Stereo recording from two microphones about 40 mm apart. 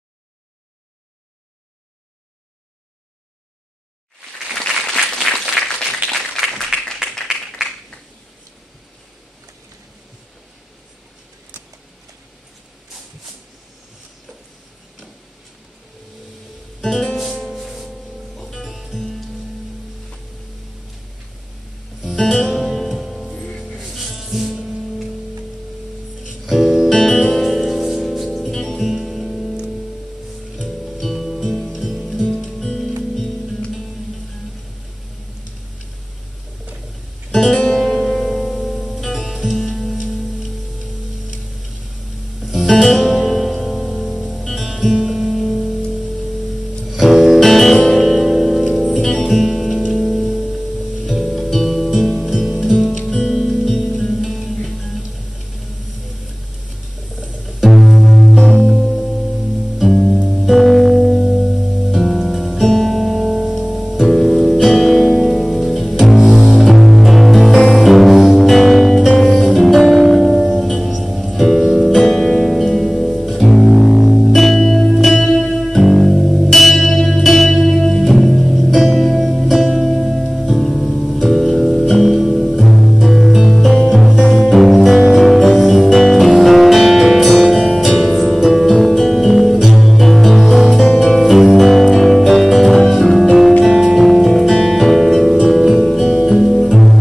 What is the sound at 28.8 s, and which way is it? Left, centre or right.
Music, centre.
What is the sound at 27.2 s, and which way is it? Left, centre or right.
Music, centre.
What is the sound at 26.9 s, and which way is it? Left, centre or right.
Music, centre.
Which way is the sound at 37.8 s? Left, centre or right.
Centre.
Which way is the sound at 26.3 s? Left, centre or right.
Centre.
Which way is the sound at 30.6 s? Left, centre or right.
Centre.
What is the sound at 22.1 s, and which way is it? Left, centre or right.
Music, centre.